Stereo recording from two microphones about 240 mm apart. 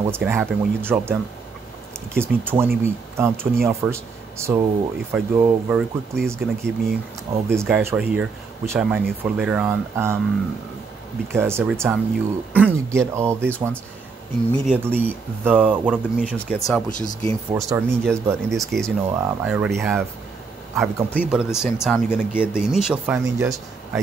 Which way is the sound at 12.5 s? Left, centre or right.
Centre.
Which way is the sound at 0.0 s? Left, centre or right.
Centre.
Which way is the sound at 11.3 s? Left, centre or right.
Centre.